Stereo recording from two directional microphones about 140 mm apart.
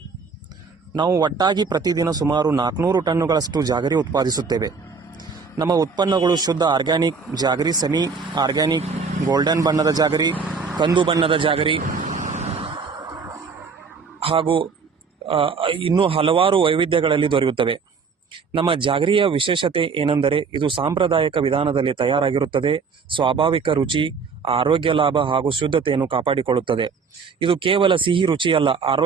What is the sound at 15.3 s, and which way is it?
Speech, 40° right (ahead or behind).